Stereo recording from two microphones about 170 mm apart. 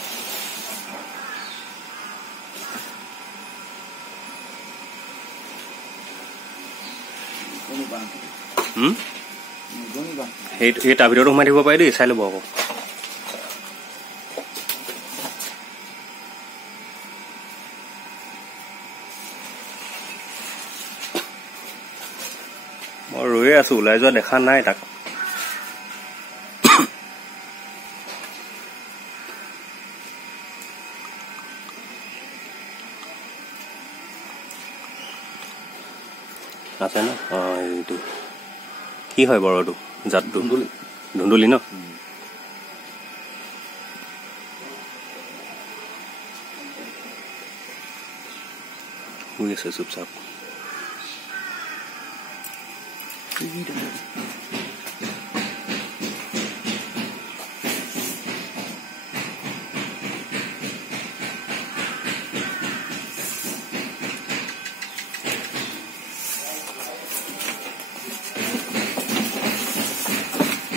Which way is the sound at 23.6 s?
15° left (ahead or behind).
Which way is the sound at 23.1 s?
Centre (ahead or behind).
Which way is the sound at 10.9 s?
5° right (ahead or behind).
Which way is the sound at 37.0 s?
Centre (ahead or behind).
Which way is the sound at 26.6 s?
Centre (ahead or behind).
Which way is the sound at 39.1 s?
Centre (ahead or behind).